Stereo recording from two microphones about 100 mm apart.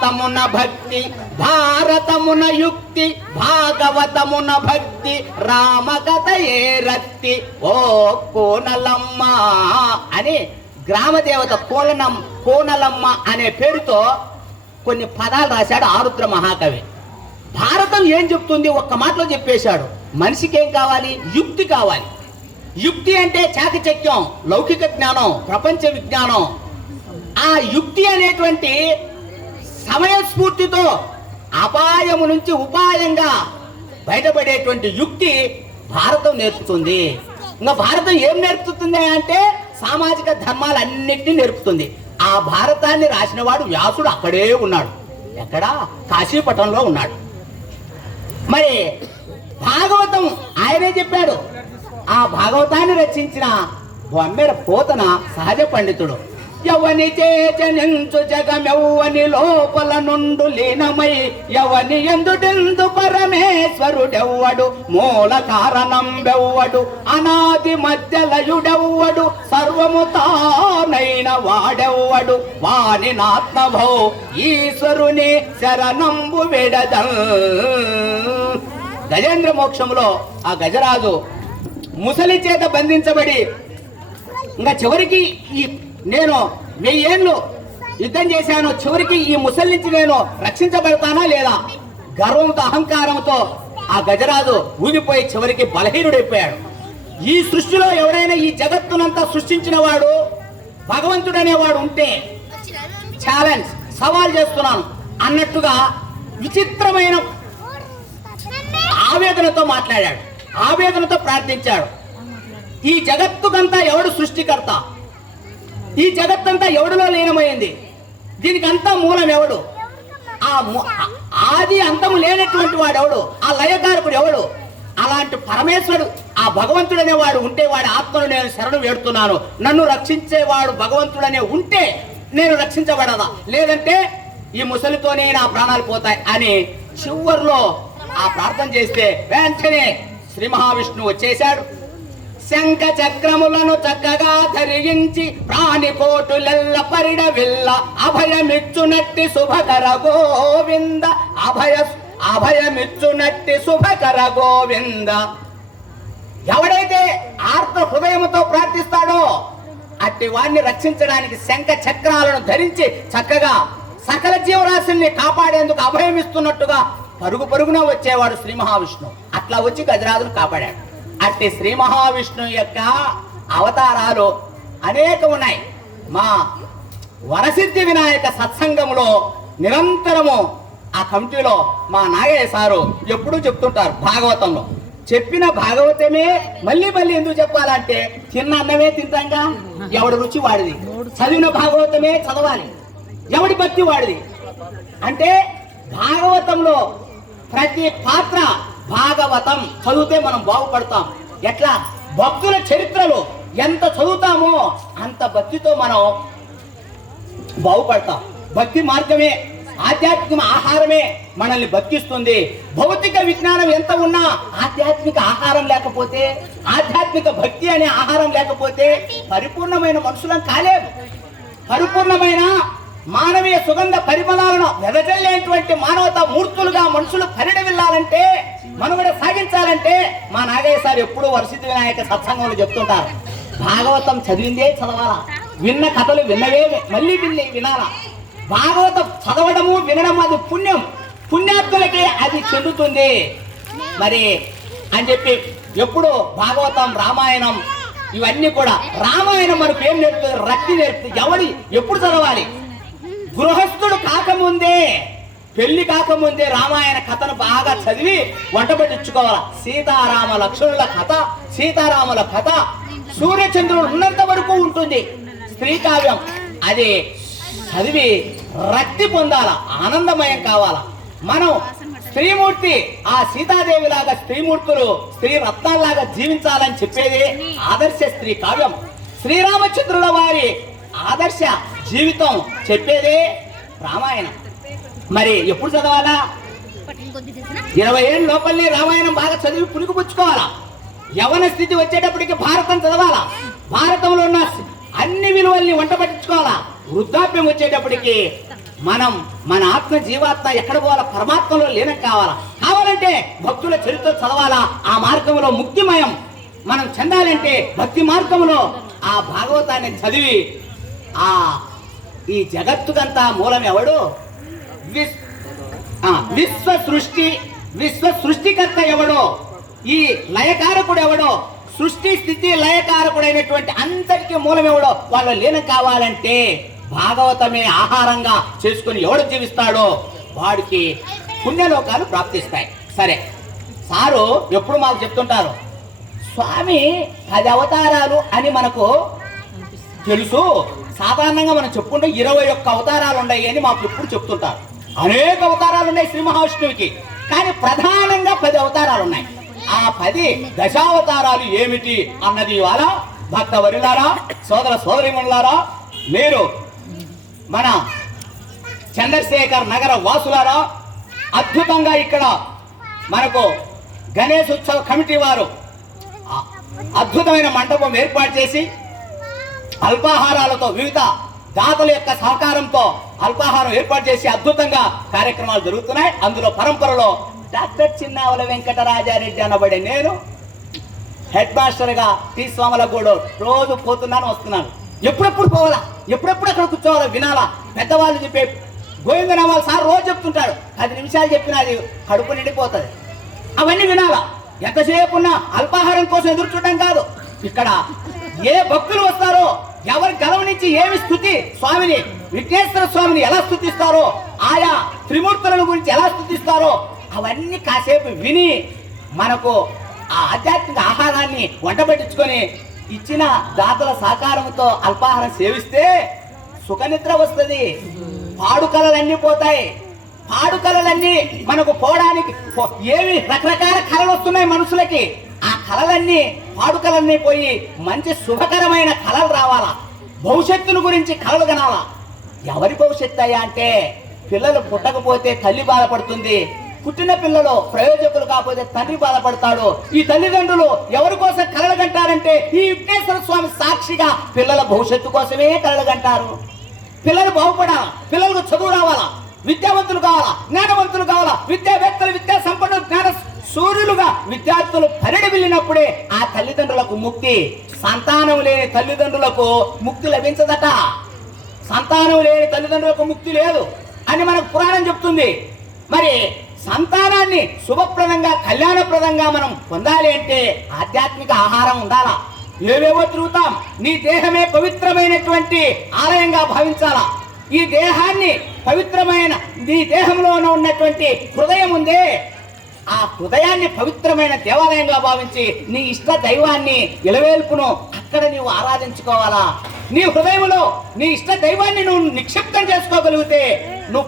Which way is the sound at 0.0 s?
5° left (ahead or behind).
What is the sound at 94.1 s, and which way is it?
A man's voice, 15° left (ahead or behind).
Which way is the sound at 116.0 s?
15° left (ahead or behind).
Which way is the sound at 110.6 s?
20° left (ahead or behind).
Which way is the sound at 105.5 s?
20° right (ahead or behind).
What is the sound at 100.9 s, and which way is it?
A man's voice, 20° left (ahead or behind).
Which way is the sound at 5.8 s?
5° left (ahead or behind).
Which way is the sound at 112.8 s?
15° left (ahead or behind).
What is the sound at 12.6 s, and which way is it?
Speech, 10° left (ahead or behind).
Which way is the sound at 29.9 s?
30° right (ahead or behind).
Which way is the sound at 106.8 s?
15° left (ahead or behind).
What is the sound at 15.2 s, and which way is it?
Speech, 10° left (ahead or behind).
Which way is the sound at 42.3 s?
30° right (ahead or behind).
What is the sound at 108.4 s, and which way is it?
Children playing, 5° left (ahead or behind).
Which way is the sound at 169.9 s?
5° right (ahead or behind).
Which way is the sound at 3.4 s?
5° left (ahead or behind).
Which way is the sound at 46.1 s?
15° left (ahead or behind).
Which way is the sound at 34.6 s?
20° left (ahead or behind).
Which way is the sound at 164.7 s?
Centre (ahead or behind).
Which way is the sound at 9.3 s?
10° left (ahead or behind).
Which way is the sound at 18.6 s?
35° right (ahead or behind).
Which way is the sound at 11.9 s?
30° right (ahead or behind).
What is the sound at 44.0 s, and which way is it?
A man's voice, 15° left (ahead or behind).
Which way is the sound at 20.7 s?
10° left (ahead or behind).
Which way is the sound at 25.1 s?
10° left (ahead or behind).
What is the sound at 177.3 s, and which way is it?
A man's voice, centre (ahead or behind).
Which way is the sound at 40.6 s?
5° left (ahead or behind).